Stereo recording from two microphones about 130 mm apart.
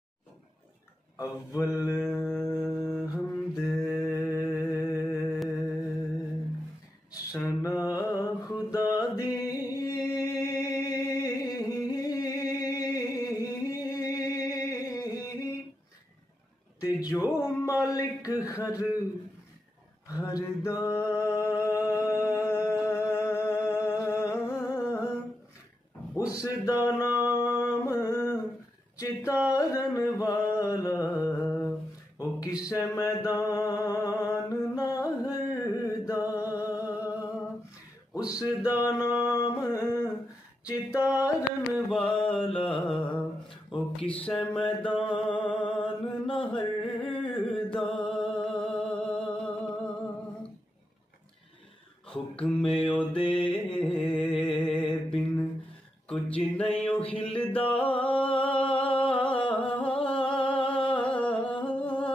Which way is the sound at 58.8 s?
45° left (ahead or behind).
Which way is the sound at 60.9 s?
10° left (ahead or behind).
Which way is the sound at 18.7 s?
25° left (ahead or behind).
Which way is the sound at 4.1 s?
20° left (ahead or behind).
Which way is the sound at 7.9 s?
25° left (ahead or behind).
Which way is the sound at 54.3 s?
5° left (ahead or behind).